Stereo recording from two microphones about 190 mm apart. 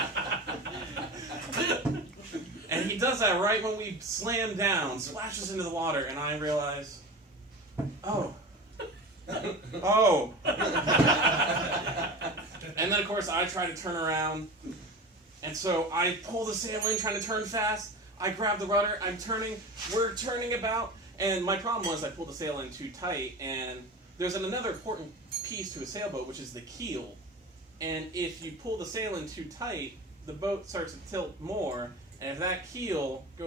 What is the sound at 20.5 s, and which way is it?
Speech, 20° right (ahead or behind).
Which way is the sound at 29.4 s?
20° right (ahead or behind).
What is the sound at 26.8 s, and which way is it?
Speech, 15° right (ahead or behind).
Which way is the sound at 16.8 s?
20° right (ahead or behind).